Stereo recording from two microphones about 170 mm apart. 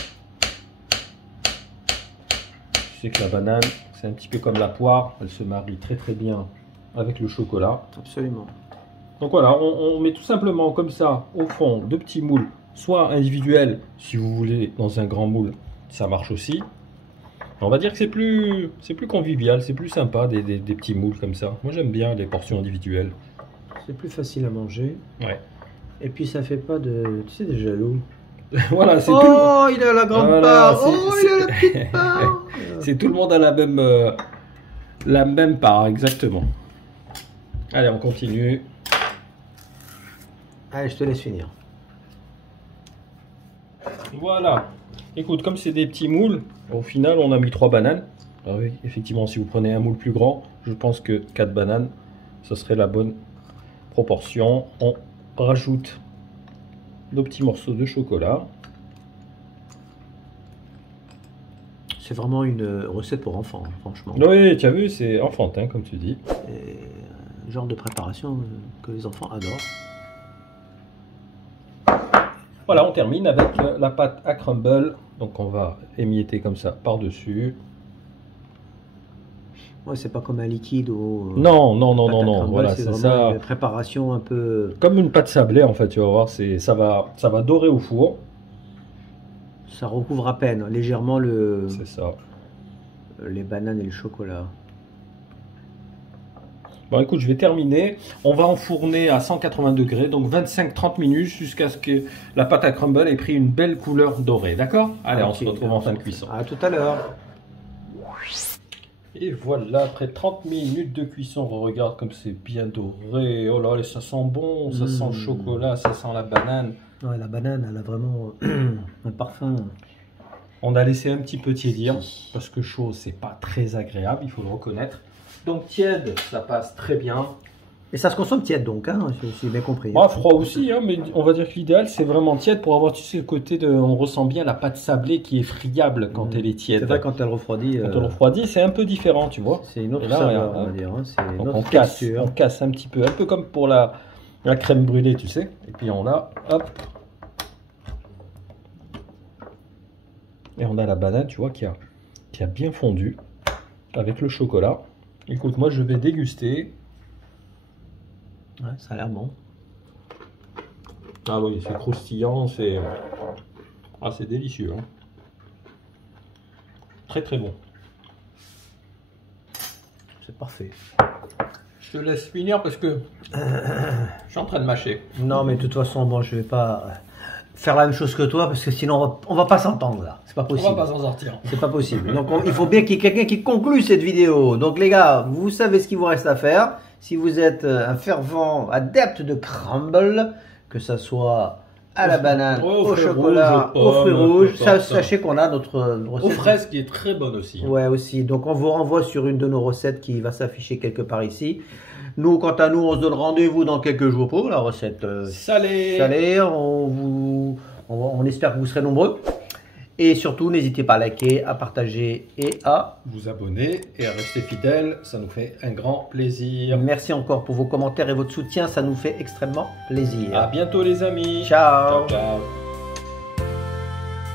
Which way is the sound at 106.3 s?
5° left (ahead or behind).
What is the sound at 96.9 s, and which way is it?
Speech, 50° right (ahead or behind).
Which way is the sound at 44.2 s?
45° right (ahead or behind).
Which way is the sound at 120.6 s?
40° right (ahead or behind).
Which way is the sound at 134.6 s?
35° right (ahead or behind).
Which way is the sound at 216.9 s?
10° left (ahead or behind).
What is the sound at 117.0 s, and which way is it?
Speech, 10° left (ahead or behind).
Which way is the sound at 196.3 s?
45° right (ahead or behind).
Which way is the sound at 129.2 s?
40° right (ahead or behind).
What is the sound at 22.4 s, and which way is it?
Speech, 55° right (ahead or behind).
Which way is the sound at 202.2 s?
5° left (ahead or behind).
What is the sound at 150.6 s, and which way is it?
Speech, 40° right (ahead or behind).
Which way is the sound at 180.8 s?
45° right (ahead or behind).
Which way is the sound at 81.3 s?
40° right (ahead or behind).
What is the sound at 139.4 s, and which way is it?
Speech, 10° left (ahead or behind).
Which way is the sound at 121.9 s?
5° left (ahead or behind).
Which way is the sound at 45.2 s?
40° right (ahead or behind).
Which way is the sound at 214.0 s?
Centre (ahead or behind).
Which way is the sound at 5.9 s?
40° right (ahead or behind).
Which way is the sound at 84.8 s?
50° right (ahead or behind).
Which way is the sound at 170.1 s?
15° left (ahead or behind).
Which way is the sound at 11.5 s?
40° right (ahead or behind).